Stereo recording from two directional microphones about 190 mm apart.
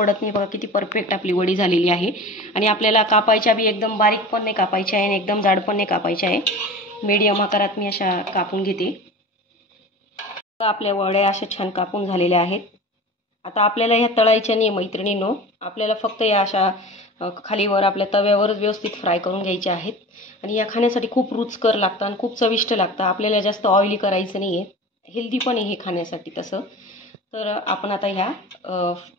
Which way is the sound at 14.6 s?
35° left (ahead or behind).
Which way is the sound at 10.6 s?
35° left (ahead or behind).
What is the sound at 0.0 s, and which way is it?
A woman's voice, 45° left (ahead or behind).